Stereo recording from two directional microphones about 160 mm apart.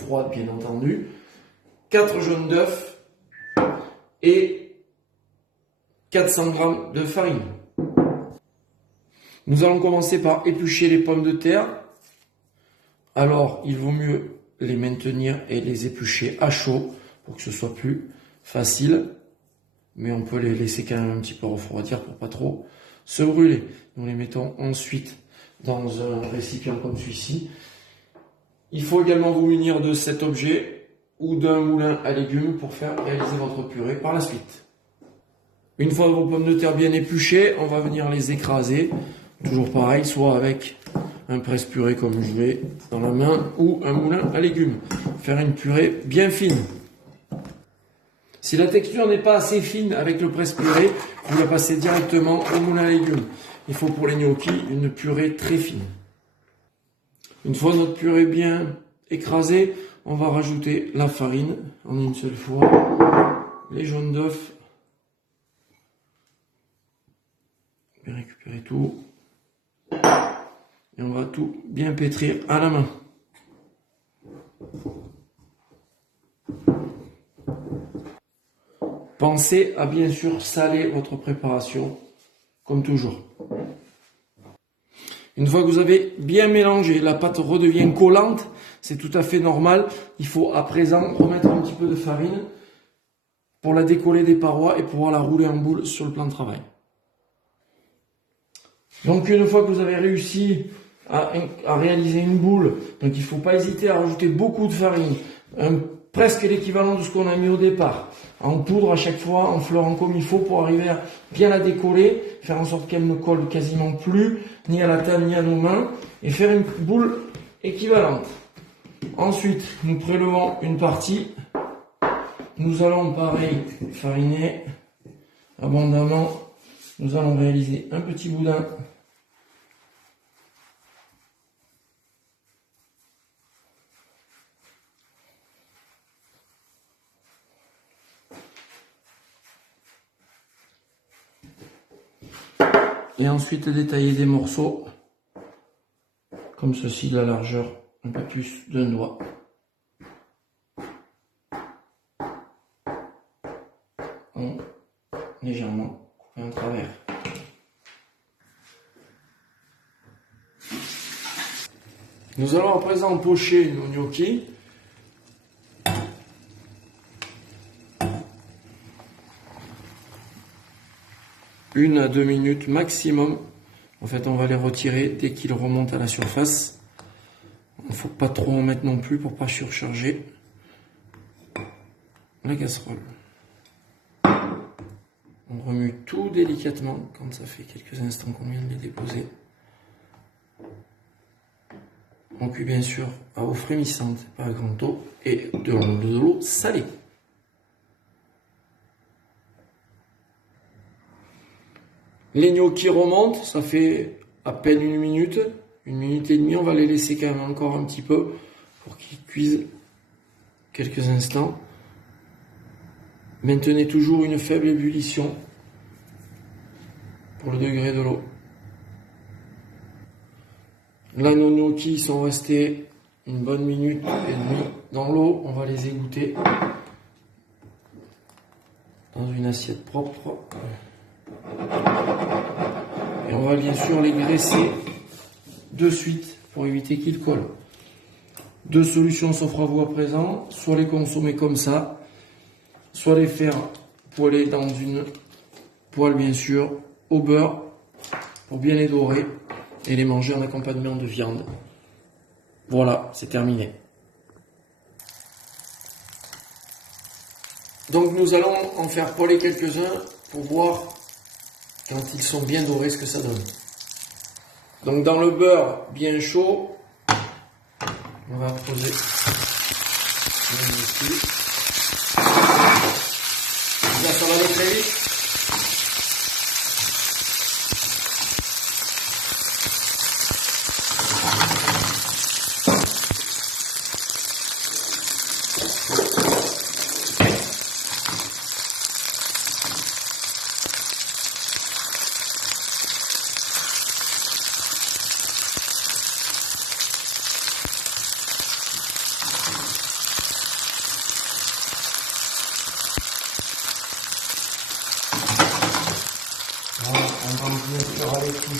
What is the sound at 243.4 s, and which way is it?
Speech, 90° right.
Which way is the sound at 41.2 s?
60° right (ahead or behind).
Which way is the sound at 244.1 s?
75° right (ahead or behind).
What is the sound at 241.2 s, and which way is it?
Speech, 75° right (ahead or behind).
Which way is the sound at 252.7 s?
40° right (ahead or behind).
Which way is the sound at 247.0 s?
65° right (ahead or behind).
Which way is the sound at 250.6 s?
55° right (ahead or behind).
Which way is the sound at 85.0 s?
45° right (ahead or behind).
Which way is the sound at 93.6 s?
60° right (ahead or behind).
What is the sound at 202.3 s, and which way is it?
A man's voice, 55° right (ahead or behind).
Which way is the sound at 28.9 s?
55° right (ahead or behind).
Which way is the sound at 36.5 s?
60° right (ahead or behind).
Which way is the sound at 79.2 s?
55° right (ahead or behind).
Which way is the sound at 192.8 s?
75° right (ahead or behind).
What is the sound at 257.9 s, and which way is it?
A man's voice, 70° right (ahead or behind).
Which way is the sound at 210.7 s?
65° right (ahead or behind).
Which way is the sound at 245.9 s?
75° right (ahead or behind).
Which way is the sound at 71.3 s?
55° right (ahead or behind).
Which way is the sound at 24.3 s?
60° right (ahead or behind).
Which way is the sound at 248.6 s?
70° right (ahead or behind).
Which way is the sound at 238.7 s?
80° right.